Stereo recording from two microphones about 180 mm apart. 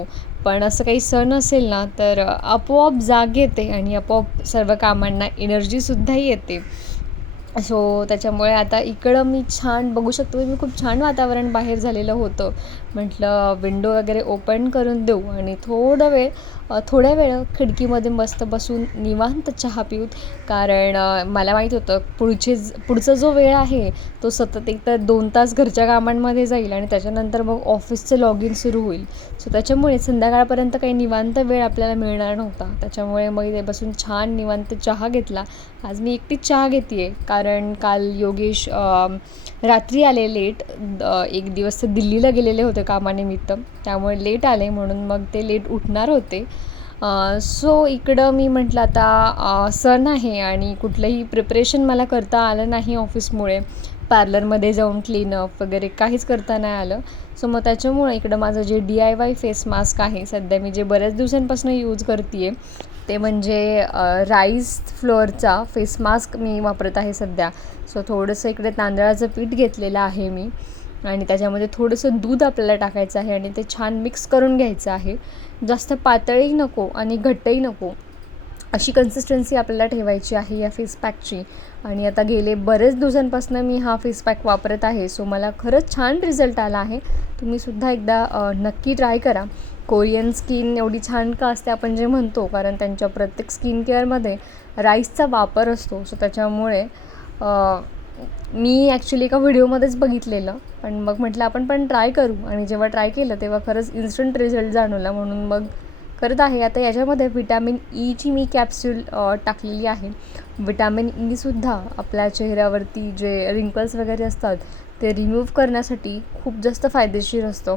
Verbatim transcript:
पण असं काही सण असेल ना तर आपोआप जाग येते आणि आपोआप सर्व कामांना एनर्जीसुद्धा येते. सो त्याच्यामुळे आता इकडं मी छान बघू शकतो की मी खूप छान वातावरण बाहेर झालेलं होतं. म्हटलं विंडो वगैरे ओपन करून देऊ आणि थोडं वेळ थोड्या वेळ खिडकीमध्ये मस्त बसून निवांत चहा पिऊत. कारण मला माहीत होतं पुढचे पुढचा जो वेळ आहे तो सतत एक तर दोन तास घरच्या कामांमध्ये जाईल आणि त्याच्यानंतर मग ऑफिसचं लॉग इन सुरू होईल. सो त्याच्यामुळे संध्याकाळपर्यंत काही निवांत वेळ आपल्याला मिळणार नव्हता. त्याच्यामुळे मग इथे बसून छान निवांत चहा घेतला. आज मी एकटीच चहा घेते आहे कारण काल योगेश रात्री आले लेट. एक दिवस ते दिल्लीला गेलेले होते कामानिमित्त, त्यामुळे लेट आले म्हणून मग ते लेट उठणार होते. सो इकडं मी म्हटलं आता सण आहे आणि कुठलंही प्रिपरेशन मला करता आलं नाही ऑफिसमुळे. पार्लरमध्ये जाऊन क्लीनअप वगैरे काहीच करता नाही आलं. सो मग त्याच्यामुळे इकडं माझं जे D I Y face mask आहे सध्या मी जे बऱ्याच दिवसांपासून यूज करते आहे ते म्हणजे राईस फ्लोअरचा फेस मास्क मी वापरत आहे सध्या. सो थोडंसं इकडे तांदळाचं पीठ घेतलेलं आहे मी आणि त्याच्यामध्ये थोडंसं दूध आपल्याला टाकायचं आहे आणि ते छान मिक्स करून घ्यायचं आहे. जास्त पातळही नको आणि घट्टही नको अशी कन्सिस्टन्सी आपल्याला ठेवायची आहे या फेस पॅकची. आणि आता गेले बरेच दिवसांपासून मी हा फेस पॅक वापरत आहे. सो मला खरंच छान रिझल्ट आला आहे. तुम्हीसुद्धा एकदा नक्की ट्राय करा. कोरियन स्किन एवढी छान का असते आपण जे म्हणतो, कारण त्यांच्या प्रत्येक स्किन केअरमध्ये राईसचा वापर असतो. सो त्याच्यामुळे मी ॲक्च्युली एका व्हिडिओमध्येच बघितलेलं पण मग म्हटलं आपण पण ट्राय करू आणि जेव्हा ट्राय केलं तेव्हा खरंच इन्स्टंट रिझल्ट जाणवला म्हणून मग करत आहे. आता याच्यामध्ये व्हिटॅमिन ईची मी कॅप्सूल टाकलेली आहे. व्हिटॅमिन ईसुद्धा आपल्या चेहऱ्यावरती जे रिंकल्स वगैरे असतात ते रिमूव्ह करण्यासाठी खूप जास्त फायदेशीर असतं.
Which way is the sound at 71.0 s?
25° left (ahead or behind).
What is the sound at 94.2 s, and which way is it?
A woman's voice, 15° left (ahead or behind).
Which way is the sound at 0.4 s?
25° left (ahead or behind).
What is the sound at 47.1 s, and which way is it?
A woman's voice, 25° left (ahead or behind).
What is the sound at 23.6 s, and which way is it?
A woman's voice, 25° left (ahead or behind).